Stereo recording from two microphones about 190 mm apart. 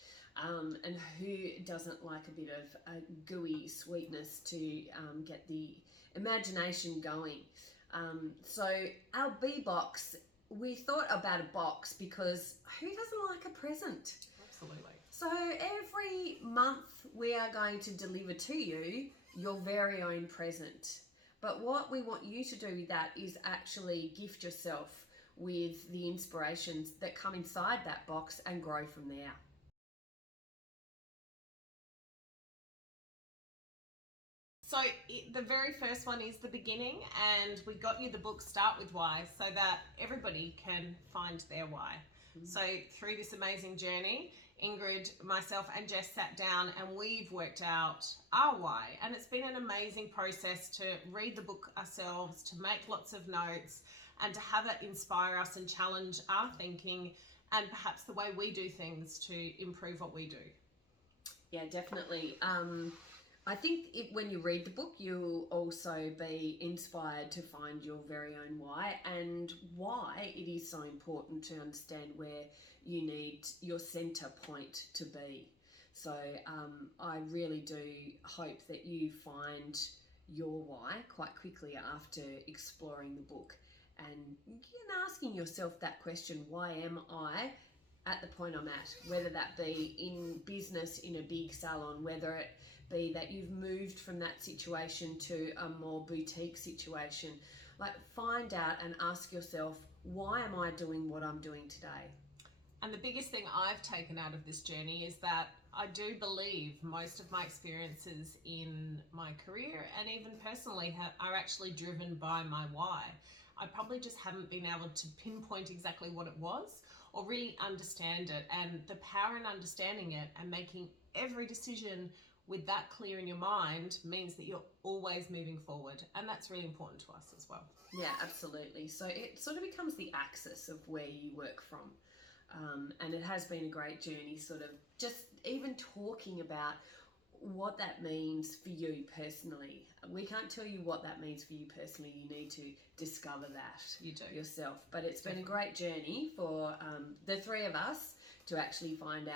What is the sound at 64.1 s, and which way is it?
Speech, 20° left (ahead or behind).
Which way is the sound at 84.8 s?
15° left (ahead or behind).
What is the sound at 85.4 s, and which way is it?
A woman's voice, 20° left (ahead or behind).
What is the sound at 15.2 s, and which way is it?
Speech, 20° left (ahead or behind).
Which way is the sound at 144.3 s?
15° left (ahead or behind).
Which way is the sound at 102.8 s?
20° right (ahead or behind).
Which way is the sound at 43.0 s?
20° right (ahead or behind).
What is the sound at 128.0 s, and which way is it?
Speech, 20° left (ahead or behind).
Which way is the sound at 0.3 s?
20° left (ahead or behind).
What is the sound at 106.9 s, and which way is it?
Speech, 20° right (ahead or behind).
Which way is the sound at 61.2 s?
20° left (ahead or behind).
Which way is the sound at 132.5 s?
20° left (ahead or behind).